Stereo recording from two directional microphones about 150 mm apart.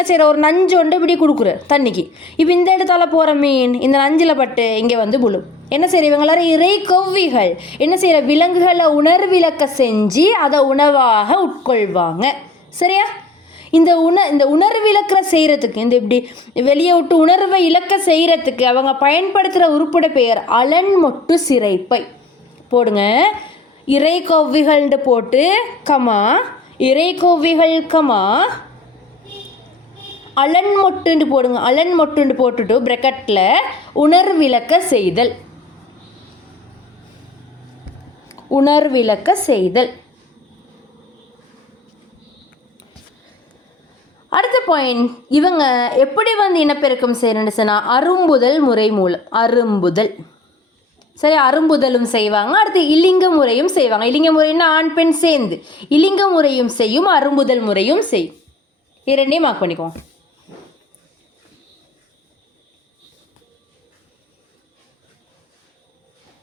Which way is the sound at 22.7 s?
30° left (ahead or behind).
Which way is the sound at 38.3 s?
20° left (ahead or behind).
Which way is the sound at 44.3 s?
30° left (ahead or behind).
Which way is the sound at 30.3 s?
35° left (ahead or behind).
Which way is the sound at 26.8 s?
35° left (ahead or behind).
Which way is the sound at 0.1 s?
35° left (ahead or behind).